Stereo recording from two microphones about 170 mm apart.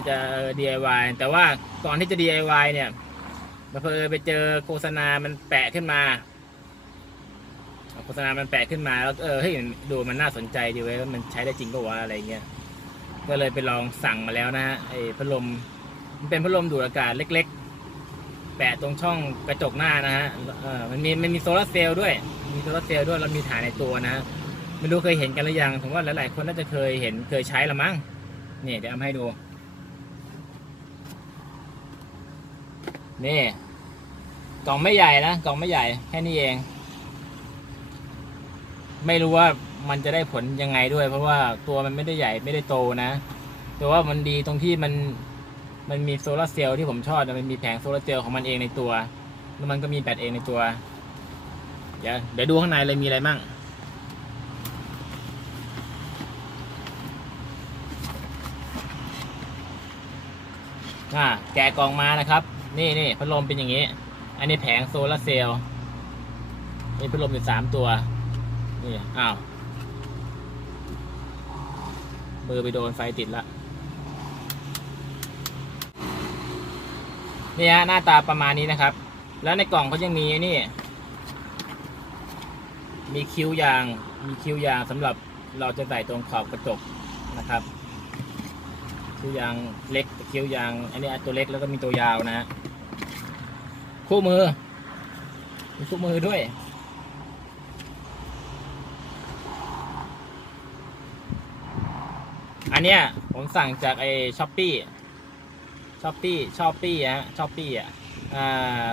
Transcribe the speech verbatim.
จะ ดี ไอ วาย แต่ว่าก่อนที่จะ ดี ไอ วาย เนี่ยมาเพอไปเจอโฆษณามันแปะขึ้นมาโฆษณามันแปะขึ้นมาแล้วเออเฮ้ยดูมันน่าสนใจดีเว้ยมันใช้ได้จริงก็ว่าอะไรเงี้ยก็เลยไปลองสั่งมาแล้วนะฮะไอ้พัดลมมันเป็นพัดลมดูดอากาศเล็กๆแปะตรงช่องกระจกหน้านะฮะเออมันมีมันมีโซลาร์เซลล์ด้วยมีโซลาร์เซลล์ด้วยแล้วมีฐานในตัวนะไม่รู้เคยเห็นกันหรือยังผมว่าหลายๆคนน่าจะเคยเห็นเคยใช้ละมั้งนี่เดี๋ยวเอาให้ดูนี่กล่องไม่ใหญ่นะกล่องไม่ใหญ่แค่นี้เองไม่รู้ว่ามันจะได้ผลยังไงด้วยเพราะว่าตัวมันไม่ได้ใหญ่ไม่ได้โตนะแต่ว่ามันดีตรงที่มันมันมีโซลาร์เซลล์ที่ผมชอบมันมีแผงโซลาร์เซลล์ของมันเองในตัวแล้วมันก็มีแบตเองในตัวเดี๋ยวเดี๋ยวดูข้างในเลยมีอะไรมั่งอ่าแกะกล่องมานะครับนี่นี่พัดลมเป็นอย่างนี้อันนี้แผงโซลาร์เซลล์นี่พัดลมอยู่สามตัวนี่อ้าวมือไปโดนไฟติดละนี่ฮะหน้าตาประมาณนี้นะครับแล้วในกล่องเขายังมีนี่มีคิ้วยางมีคิ้วยางสำหรับเราจะใส่ตรงขอบกระจกนะครับคิ้วยางเล็กคิ้วยางอันนี้ตัวเล็กแล้วก็มีตัวยาวนะฮะคู่มือมีคู่มือด้วยอันเนี้ยผมสั่งจากไอ้ช้อปปี้ช้อปปี้ช้อปปี้ฮะช้อปปี้อ่ะอ่า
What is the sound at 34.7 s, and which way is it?
Speech, 10° left (ahead or behind).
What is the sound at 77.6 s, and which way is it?
Speech, 5° left (ahead or behind).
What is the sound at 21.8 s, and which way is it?
Speech, 5° left (ahead or behind).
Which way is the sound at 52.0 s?
5° left (ahead or behind).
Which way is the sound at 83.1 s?
Centre (ahead or behind).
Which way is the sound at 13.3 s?
Centre (ahead or behind).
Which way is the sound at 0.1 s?
Centre (ahead or behind).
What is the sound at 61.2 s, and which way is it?
Speech, 10° left (ahead or behind).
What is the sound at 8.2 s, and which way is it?
Speech, centre (ahead or behind).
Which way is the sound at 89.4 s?
Centre (ahead or behind).